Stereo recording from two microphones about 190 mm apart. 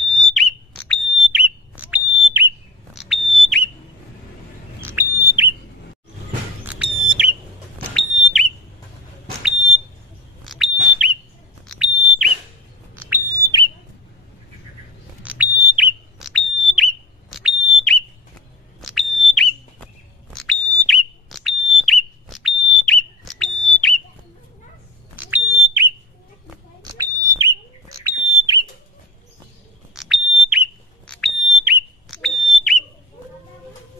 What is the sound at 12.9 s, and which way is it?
Smoke detector, 10° right (ahead or behind).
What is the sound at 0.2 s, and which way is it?
Whistle, 5° left (ahead or behind).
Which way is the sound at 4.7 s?
10° right (ahead or behind).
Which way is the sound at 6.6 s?
5° right (ahead or behind).